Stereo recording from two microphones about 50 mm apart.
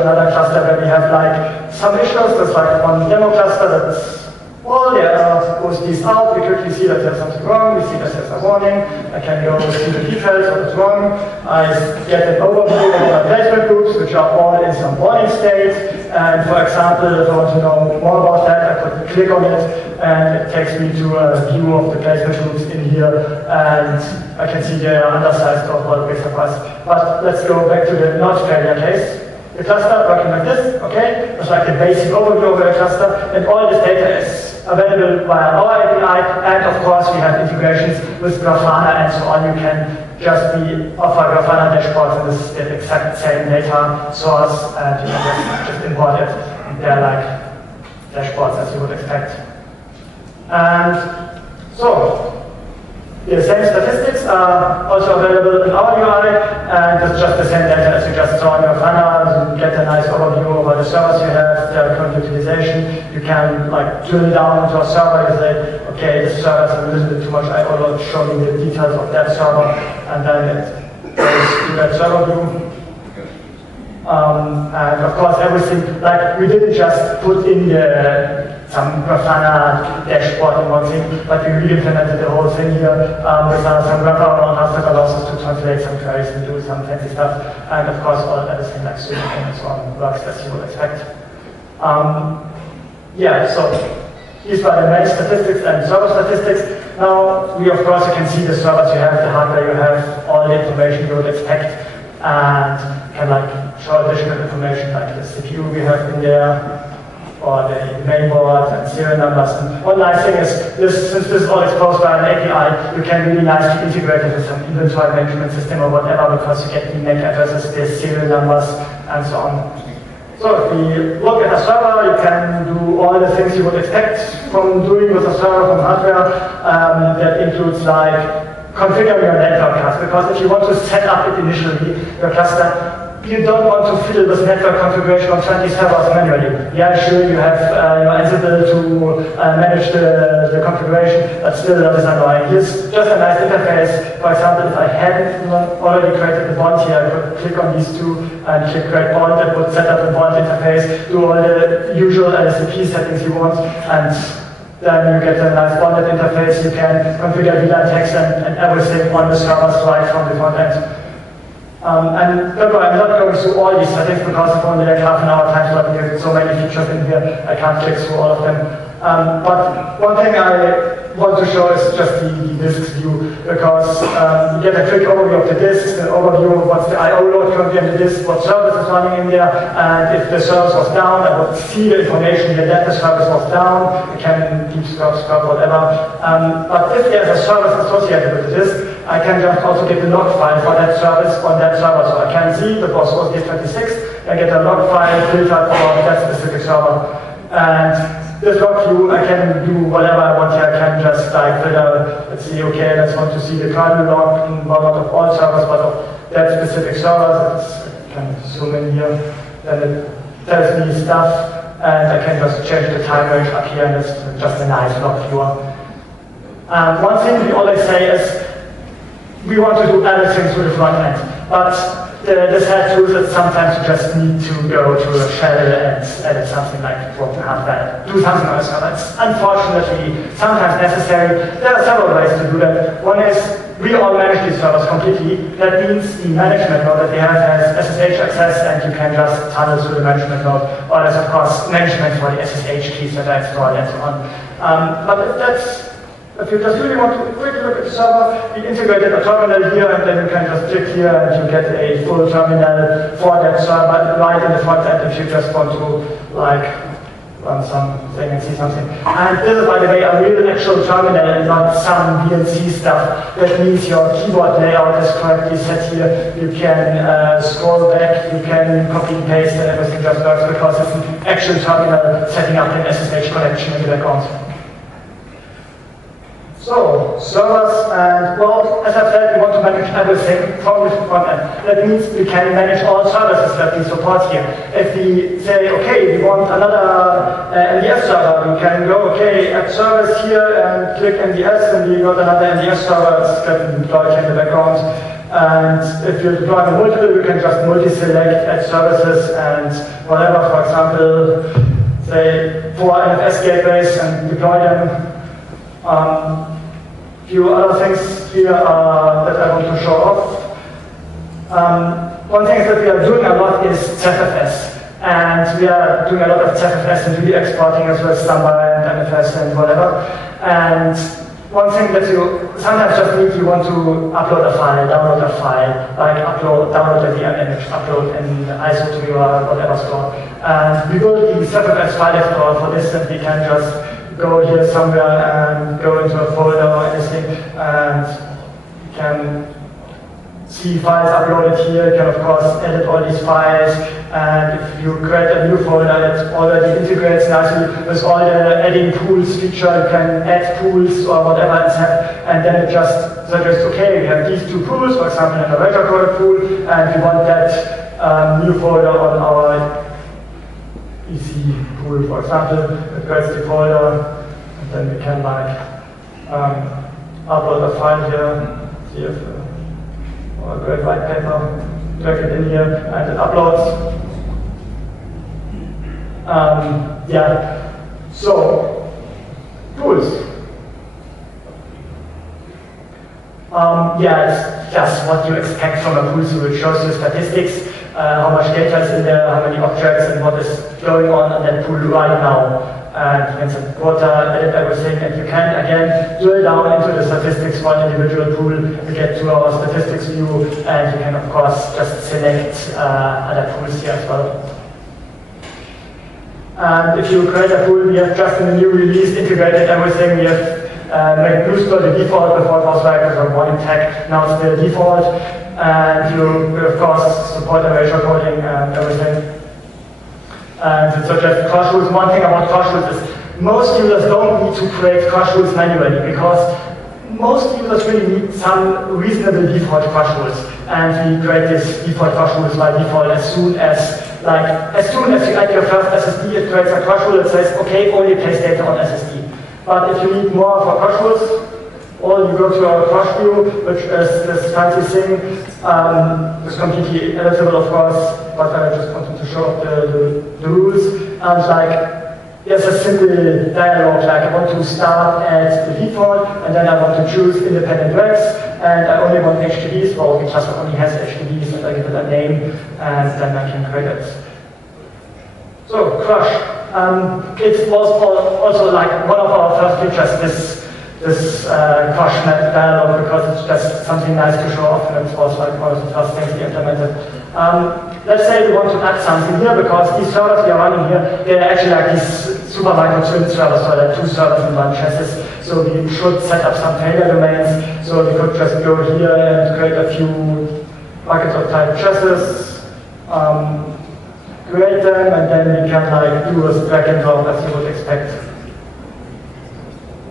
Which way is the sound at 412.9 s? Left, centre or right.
Centre.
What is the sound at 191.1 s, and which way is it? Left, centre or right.
A man's voice, centre.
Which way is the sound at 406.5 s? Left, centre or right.
Centre.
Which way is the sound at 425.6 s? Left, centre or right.
Centre.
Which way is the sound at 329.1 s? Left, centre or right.
Centre.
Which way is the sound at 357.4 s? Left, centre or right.
Centre.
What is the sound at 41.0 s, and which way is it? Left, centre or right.
A man's voice, centre.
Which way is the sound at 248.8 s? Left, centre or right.
Centre.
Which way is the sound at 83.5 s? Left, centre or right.
Centre.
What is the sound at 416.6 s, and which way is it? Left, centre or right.
A man's voice, centre.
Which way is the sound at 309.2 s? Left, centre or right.
Centre.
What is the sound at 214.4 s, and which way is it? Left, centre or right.
A man's voice, centre.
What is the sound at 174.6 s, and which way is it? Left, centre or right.
A man's voice, centre.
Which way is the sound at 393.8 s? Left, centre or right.
Centre.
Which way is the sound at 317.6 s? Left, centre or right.
Left.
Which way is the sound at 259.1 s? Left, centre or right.
Centre.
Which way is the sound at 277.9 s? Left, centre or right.
Centre.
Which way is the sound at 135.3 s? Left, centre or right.
Centre.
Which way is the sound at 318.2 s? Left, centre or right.
Centre.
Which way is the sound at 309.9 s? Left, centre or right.
Centre.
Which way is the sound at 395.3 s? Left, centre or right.
Centre.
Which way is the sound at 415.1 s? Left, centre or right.
Centre.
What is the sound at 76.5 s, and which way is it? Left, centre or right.
A man's voice, centre.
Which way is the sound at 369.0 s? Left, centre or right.
Centre.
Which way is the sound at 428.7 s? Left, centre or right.
Centre.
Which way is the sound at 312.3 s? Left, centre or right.
Centre.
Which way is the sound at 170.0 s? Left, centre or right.
Centre.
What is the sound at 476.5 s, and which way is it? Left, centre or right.
A man's voice, centre.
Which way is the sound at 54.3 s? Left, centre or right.
Centre.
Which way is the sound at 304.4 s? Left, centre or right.
Centre.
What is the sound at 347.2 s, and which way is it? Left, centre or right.
A man's voice, left.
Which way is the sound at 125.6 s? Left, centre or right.
Centre.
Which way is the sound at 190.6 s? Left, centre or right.
Centre.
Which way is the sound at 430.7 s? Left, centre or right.
Centre.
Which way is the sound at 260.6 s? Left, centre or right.
Left.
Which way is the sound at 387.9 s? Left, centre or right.
Centre.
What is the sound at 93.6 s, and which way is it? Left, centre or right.
A man's voice, centre.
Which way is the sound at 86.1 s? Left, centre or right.
Centre.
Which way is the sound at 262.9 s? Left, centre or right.
Centre.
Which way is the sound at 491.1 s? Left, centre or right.
Centre.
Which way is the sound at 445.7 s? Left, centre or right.
Centre.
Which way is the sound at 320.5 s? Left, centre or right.
Centre.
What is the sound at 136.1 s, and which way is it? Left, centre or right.
A man's voice, centre.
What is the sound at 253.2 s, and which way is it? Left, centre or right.
A man's voice, centre.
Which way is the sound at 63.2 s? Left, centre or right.
Centre.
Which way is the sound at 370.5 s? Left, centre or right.
Centre.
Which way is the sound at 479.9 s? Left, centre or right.
Left.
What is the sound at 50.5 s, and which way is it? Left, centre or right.
A man's voice, centre.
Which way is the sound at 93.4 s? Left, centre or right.
Centre.